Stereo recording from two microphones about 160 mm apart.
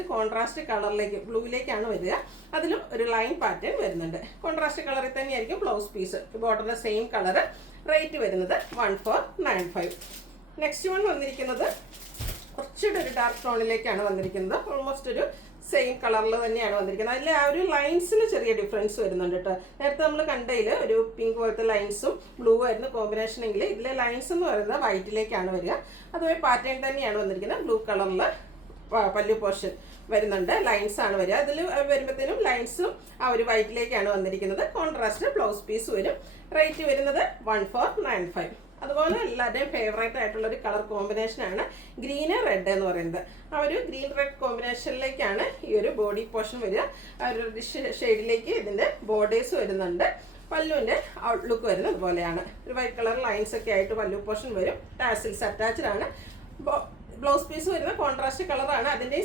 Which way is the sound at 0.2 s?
15° right (ahead or behind).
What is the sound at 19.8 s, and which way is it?
A woman's voice, 15° right (ahead or behind).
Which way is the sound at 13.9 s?
15° right (ahead or behind).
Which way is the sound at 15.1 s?
15° right (ahead or behind).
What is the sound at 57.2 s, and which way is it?
A woman's voice, 15° right (ahead or behind).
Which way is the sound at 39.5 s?
15° right (ahead or behind).